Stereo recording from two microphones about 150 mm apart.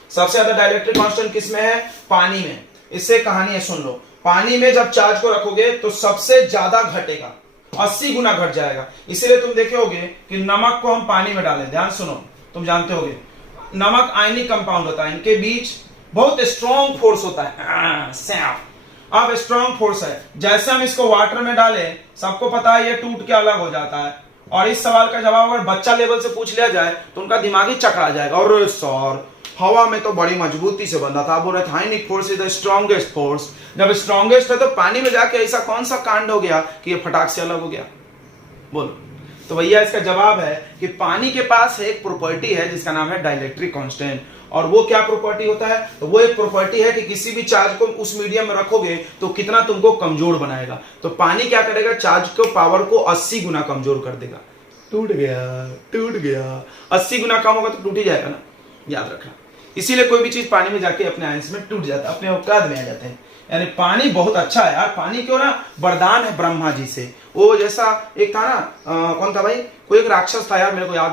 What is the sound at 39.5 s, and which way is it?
A man's voice, centre (ahead or behind).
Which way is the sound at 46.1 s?
20° left (ahead or behind).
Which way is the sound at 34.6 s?
Centre (ahead or behind).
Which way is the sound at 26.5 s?
10° left (ahead or behind).